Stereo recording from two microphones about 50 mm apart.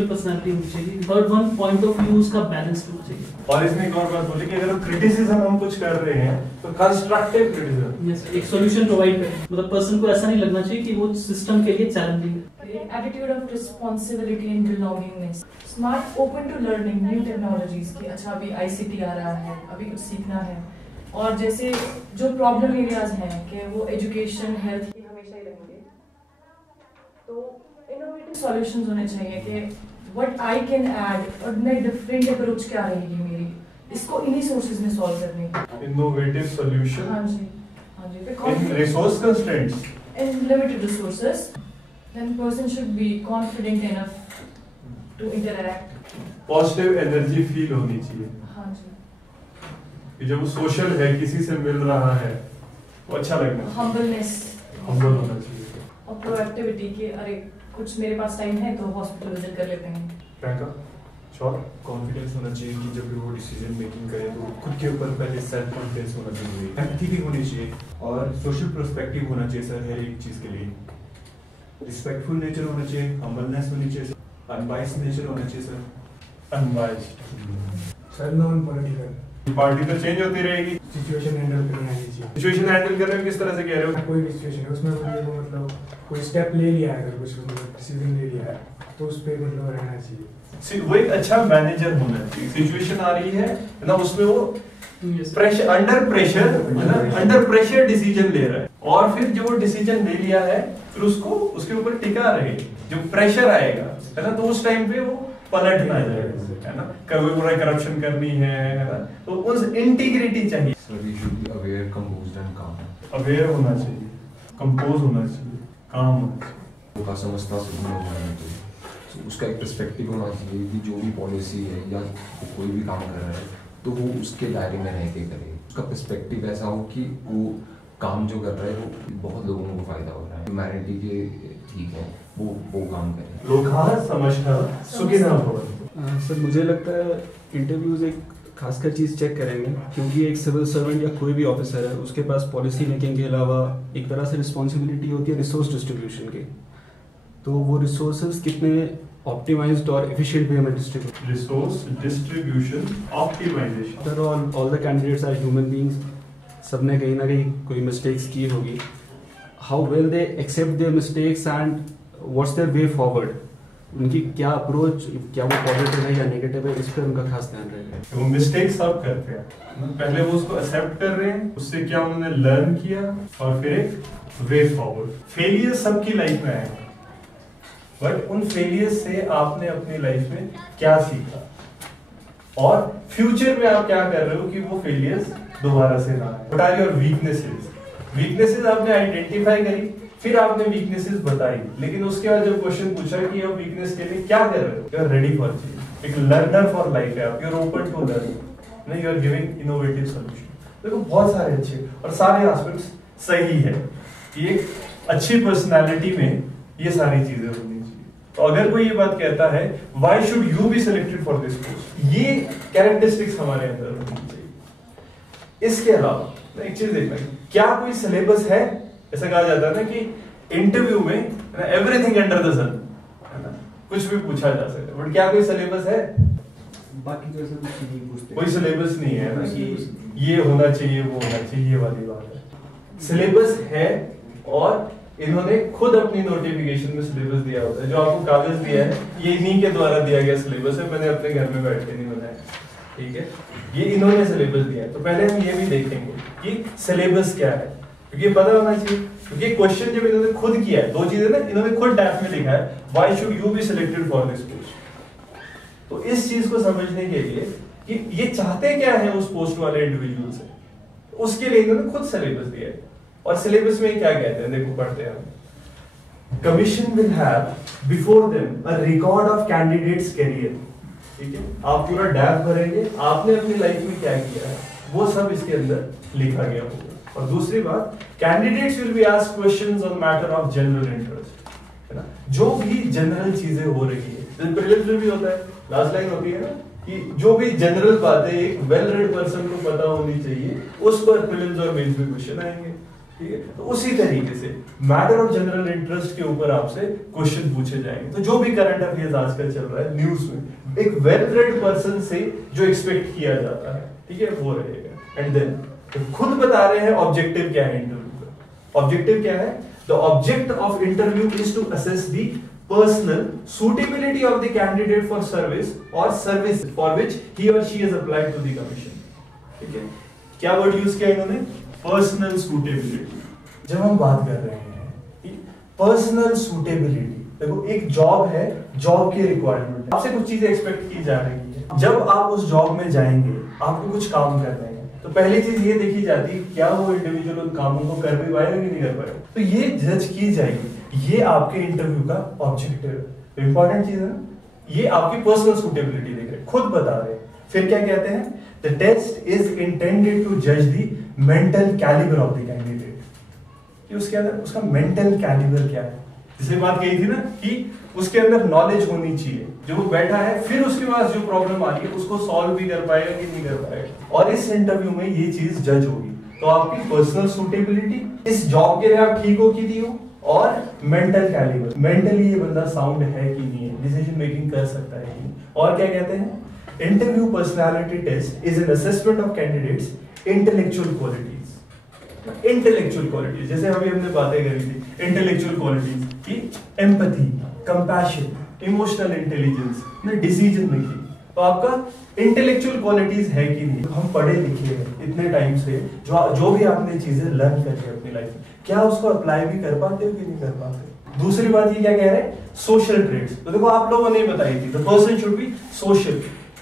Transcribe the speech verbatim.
Personality होनी चाहिए, third one point of view उसका बैलेंस होना चाहिए। और इसमें एक और बात बोली कि अगर हम क्रिटिसिज्म हम कुछ कर रहे हैं तो कंस्ट्रक्टिव क्रिटिसिज्म, यस, एक सॉल्यूशन प्रोवाइड करें, मतलब पर्सन को ऐसा नहीं लगना चाहिए कि वो सिस्टम के लिए चैलेंजिंग है। Attitude of responsibility and belongingness, smart, open to learning new technologies की, अच्छा अभी आईसीटी आ रहा है, अभी कुछ सीखना है, और जैसे जो प्रॉब्लम एरियाज हैं कि वो एजुकेशन, हेल्थ की हमेशा ही रहेंगे, तो इनोवेटिव सॉल्यूशंस होने चाहिए कि व्हाट आई कैन ऐड और नई डिफरेंट अप्रोच क्या रहेगी मेरी, इसको इन्हीं सोर्सेज में सॉल्व करने की। इनोवेटिव सॉल्यूशन, हाँ जी, हाँ जी, इन resource constraints, in limited resources, then person should be confident enough to interact, positive energy feel होनी चाहिए, हाँ जी, कि जब वो सोशल है, किसी से मिल रहा है, वो अच्छा लगना, हम्बलनेस, हम्बल होना चाहिए, और प्रोएक्टिविटी की, अरे कुछ मेरे पास टाइम है तो हॉस्पिटल विजिट कर लेते हैं, क्या का श्योर, कॉन्फिडेंस होना चाहिए कि जब भी वो डिसीजन मेकिंग करे तो खुद के ऊपर पहले सेल्फ कॉन्फिडेंस होना चाहिए, एम्पैथी भी होनी चाहिए, और सोशल पर्सपेक्टिव होना चाहिए सर हर एक चीज के लिए, रिस्पेक्टफुल नेचर होना चाहिए, हम्बलनेस होनी चाहिए, अनबाइस्ड नेचर होना चाहिए sir, unbiased sir, non political, party तो चेंज होती रहेगी, सिचुएशन हैंडल करना है चाहिए, सिचुएशन हैंडल करने में किस तरह से कह रहे हो, कोई भी सिचुएशन है उसमें वो मतलब कोई स्टेप ले लिया है, अगर कुछ मतलब डिसीजन ले लिया है तो उस पे मतलब रहना चाहिए, वो एक अच्छा मैनेजर होना चाहिए, सिचुएशन आ रही है ना उसमें वो प्रेशर, अंडर प्रेशर है ना, अंडर प्रेशर डिसीजन ले रहा है, और फिर जब वो डिसीजन ले लिया है फिर उसको उसके ऊपर टिका रहे, जब प्रेशर आएगा है ना तो उस टाइम पे वो पलट ना जाए, है ना, कभी पूरा करप्शन करनी है, है ना, तो उस इंटीग्रिटी चाहिए। Sir we should be aware, composed and काम, अवेयर होना चाहिए, कंपोज होना चाहिए, काम होना चाहिए, वो का समझता समझना होना चाहिए, तो उसका एक पर्सपेक्टिव होना चाहिए कि जो भी पॉलिसी है या कोई भी काम कर रहा है तो वो उसके दायरे में रह के करे, उसका पर्सपेक्टिव ऐसा हो कि वो काम जो कर रहा है वो बहुत लोगों को फायदा हो रहा है, ह्यूमैनिटी के ठीक है वो वो काम करे, लोकाः समष्टः सुखिनः भवन्तु। सर मुझे लगता है इंटरव्यूज एक खासकर चीज़ चेक करेंगे, क्योंकि एक सिविल सर्वेंट या कोई भी ऑफिसर है उसके पास पॉलिसी मेकिंग के अलावा एक तरह से रिस्पॉन्सिबिलिटी होती है रिसोर्स डिस्ट्रीब्यूशन की, तो वो रिसोर्सेज कितने ऑप्टिमाइज्ड और एफिशिएंट वे में distribute, resource distribution optimisation, after all all the candidates are human beings, सबने कहीं ना कहीं कोई मिस्टेक्स की होगी, how well they accept their mistakes and what's their way forward, उनकी क्या अप्रोच, क्या वो पॉजिटिव है या नेगेटिव है, इस पर उनका खास ध्यान रहेगा। वो मिस्टेक्स सब करते हैं, पहले वो उसको एक्सेप्ट कर रहे हैं, उससे क्या उन्होंने लर्न किया, और फिर एक वे फॉरवर्ड। फेलियर सबकी लाइफ में आएगा, बट उन फेलियर से आपने अपनी लाइफ में क्या सीखा, और फ्यूचर में आप क्या कर रहे हो कि वो फेलियर्स दोबारा से ना आए। What are your weaknesses, weaknesses आपने आइडेंटिफाई करी, फिर आपने वीकनेसेस बताई, लेकिन उसके बाद जब क्वेश्चन पूछा कि आप वीकनेस के लिए क्या कर रहे हो, you are ready for change, एक लर्नर फॉर लाइफ है आप, you are open to learn, नहीं, you are giving innovative solution. देखो बहुत सारे अच्छे और सारे एस्पेक्ट्स सही है, एक अच्छी पर्सनालिटी में ये सारी चीजें होनी चाहिए। तो अगर कोई ये बात कहता है why should you be selected for this post, ये कैरेक्टरिस्टिक्स हमारे अंदर होनी चाहिए। इसके अलावा मैं एक चीज देखना, क्या कोई सिलेबस है? ऐसा कहा जाता है ना कि इंटरव्यू में एवरीथिंग अंडर द सन, है ना, कुछ भी पूछा जा सकता है, बट क्या कोई सिलेबस है? बाकी तो ऐसा कुछ नहीं पूछते, कोई सिलेबस नहीं है ना कि ये होना चाहिए वो होना चाहिए, ये वाली बात है। सिलेबस है और इन्होंने खुद अपनी नोटिफिकेशन में सिलेबस दिया होता है। जो आपको कागज दिया है ये इन्हीं के द्वारा दिया गया सिलेबस है, मैंने अपने घर में बैठ के नहीं बनाया, ठीक है, ये इन्होंने सिलेबस दिया है। तो पहले हम ये भी देखेंगे कि सिलेबस क्या है, क्योंकि पता होना चाहिए, क्योंकि क्वेश्चन जब इन्होंने खुद किया है, दो चीजें ना, इन्होंने खुद डैफ में लिखा है, why should you be selected for this post. तो इस चीज को समझने के लिए कि ये चाहते क्या है उस पोस्ट वाले इंडिविजुअल से, उसके लिए इन्होंने खुद सिलेबस दिया है। और सिलेबस में क्या कहते हैं, देखो पढ़ते हैं हम। Commission will have before them a record of candidates career, ठीक है, आप पूरा डैफ भरेंगे, आपने अपनी लाइफ में क्या किया है वो सब इसके अंदर लिखा गया होगा। और दूसरी बात, candidates will be asked questions on matter of general interest, है ना, जो भी जनरल चीजें हो रही है, जैसे प्रीलिम्स में भी होता है, लास्ट लाइन होती है ना कि जो भी जनरल बातें एक वेल रेड पर्सन को पता होनी चाहिए, उस पर प्रीलिम्स और मेंस में क्वेश्चन आएंगे, ठीक है। तो उसी तरीके से मैटर ऑफ जनरल इंटरेस्ट के ऊपर आपसे क्वेश्चन पूछे जाएंगे। तो जो भी करंट अफेयर्स आजकल चल रहा है न्यूज में, एक वेल रेड पर्सन से जो एक्सपेक्ट किया जाता है, ठीक है, वो रहेगा। एंड देन तो खुद बता रहे हैं ऑब्जेक्टिव क्या है इंटरव्यू का। ऑब्जेक्टिव क्या है? The object of interview is to assess the personal suitability of the candidate for service or service for which he or she has applied to the commission, ठीक है। क्या वर्ड यूज किया इन्होंने? Personal suitability. जब हम बात कर रहे हैं पर्सनल सूटेबिलिटी, देखो एक जॉब है, जॉब की रिक्वायरमेंट, आपसे कुछ चीजें एक्सपेक्ट की जा रही है। जब आप उस जॉब में जाएंगे, आपको कुछ काम करने हैं, तो पहली चीज ये देखी जाती है क्या वो इंडिविजुअल उन कामों को कर भी पाएगा कि नहीं कर पाएगा, तो ये जज की जाएगी। ये आपके इंटरव्यू का ऑब्जेक्टिव है, तो इंपॉर्टेंट चीज है ना, ये आपकी पर्सनल सूटेबिलिटी देख रहे, खुद बता रहे। फिर क्या कहते हैं? The test is intended to जज the mental calibre of the candidate, कि उसके अंदर उसका मेंटल कैलिबर क्या है। जैसे बात कही थी ना कि उसके अंदर नॉलेज होनी चाहिए, जो वो बैठा है, फिर उसके पास जो प्रॉब्लम आ रही है उसको सॉल्व भी कर पाएगा कि नहीं कर पाएगा, और इस इंटरव्यू में ये चीज जज होगी। तो आपकी पर्सनल सूटेबिलिटी, इस जॉब के लिए आप ठीक हो कि नहीं हो, और मेंटल कैलिबर, मेंटली ये बंदा साउंड है कि नहीं है, डिसीजन मेकिंग कर सकता है कि नहीं। और क्या कहते हैं? Interview personality test is an assessment of candidates intellectual qualities. Intellectual qualities, जैसे अभी हमने बातें करी थी इंटेलेक्चुअल क्वालिटीज की, empathy, compassion, emotional intelligence, decision making, तो आपका इंटेलेक्चुअल क्वालिटीज है कि नहीं। हम पढ़े लिखे हैं इतने टाइम से, जो जो भी आपने चीजें लर्न करी है अपनी लाइफ में, क्या उसको अप्लाई भी कर पाते हो कि नहीं कर पाते। दूसरी बात ये क्या कह रहे हैं? Social traits. तो देखो आप लोगों ने बताई थी, the person should be social.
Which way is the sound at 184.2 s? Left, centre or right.
Centre.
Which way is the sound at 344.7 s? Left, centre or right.
Centre.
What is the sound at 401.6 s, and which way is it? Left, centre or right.
A man's voice, centre.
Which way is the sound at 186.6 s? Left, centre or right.
Centre.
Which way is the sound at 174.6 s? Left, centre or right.
Centre.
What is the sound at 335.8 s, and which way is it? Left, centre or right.
A man's voice, centre.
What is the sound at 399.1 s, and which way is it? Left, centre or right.
A man's voice, centre.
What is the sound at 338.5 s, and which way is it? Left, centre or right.
Speech, centre.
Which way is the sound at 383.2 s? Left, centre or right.
Centre.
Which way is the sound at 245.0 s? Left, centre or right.
Centre.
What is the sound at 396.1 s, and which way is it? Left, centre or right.
A man's voice, centre.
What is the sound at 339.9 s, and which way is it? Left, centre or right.
A man's voice, centre.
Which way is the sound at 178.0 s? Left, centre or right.
Centre.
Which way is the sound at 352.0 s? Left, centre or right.
Centre.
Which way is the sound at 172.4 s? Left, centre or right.
Centre.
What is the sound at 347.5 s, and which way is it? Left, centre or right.
A man's voice, centre.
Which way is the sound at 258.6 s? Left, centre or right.
Centre.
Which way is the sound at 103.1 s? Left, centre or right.
Centre.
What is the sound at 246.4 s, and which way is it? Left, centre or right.
A man's voice, centre.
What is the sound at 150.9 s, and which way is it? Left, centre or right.
Speech, centre.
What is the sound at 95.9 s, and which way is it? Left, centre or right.
A man's voice, centre.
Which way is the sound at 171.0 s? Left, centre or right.
Centre.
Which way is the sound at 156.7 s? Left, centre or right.
Left.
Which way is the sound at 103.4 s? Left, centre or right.
Centre.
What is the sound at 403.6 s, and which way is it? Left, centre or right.
A man's voice, centre.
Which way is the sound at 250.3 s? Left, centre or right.
Centre.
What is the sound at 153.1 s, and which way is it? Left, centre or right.
Speech, centre.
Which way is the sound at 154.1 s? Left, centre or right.
Left.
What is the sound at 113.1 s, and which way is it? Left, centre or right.
A man's voice, centre.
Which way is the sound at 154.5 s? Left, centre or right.
Left.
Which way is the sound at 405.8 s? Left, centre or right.
Centre.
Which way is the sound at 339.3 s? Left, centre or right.
Left.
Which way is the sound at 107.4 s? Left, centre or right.
Centre.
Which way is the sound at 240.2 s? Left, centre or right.
Centre.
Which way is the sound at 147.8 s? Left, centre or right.
Left.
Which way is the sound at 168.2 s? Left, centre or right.
Centre.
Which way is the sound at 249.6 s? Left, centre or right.
Left.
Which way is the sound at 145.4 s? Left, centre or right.
Left.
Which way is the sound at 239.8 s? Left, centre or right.
Left.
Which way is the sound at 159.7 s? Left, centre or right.
Left.